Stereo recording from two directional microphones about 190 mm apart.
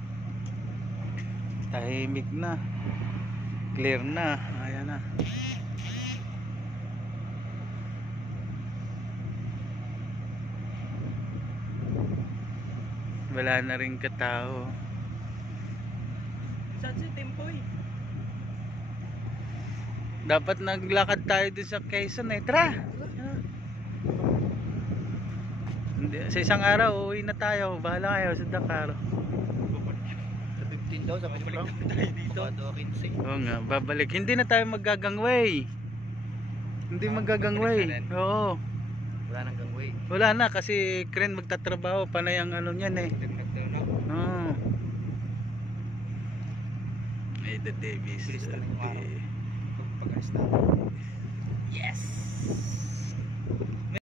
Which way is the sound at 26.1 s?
5° right (ahead or behind).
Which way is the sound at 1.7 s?
10° right (ahead or behind).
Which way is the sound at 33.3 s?
5° right (ahead or behind).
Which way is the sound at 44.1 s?
5° right (ahead or behind).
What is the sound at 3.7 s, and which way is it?
Vehicle, 10° right (ahead or behind).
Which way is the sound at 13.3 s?
10° right (ahead or behind).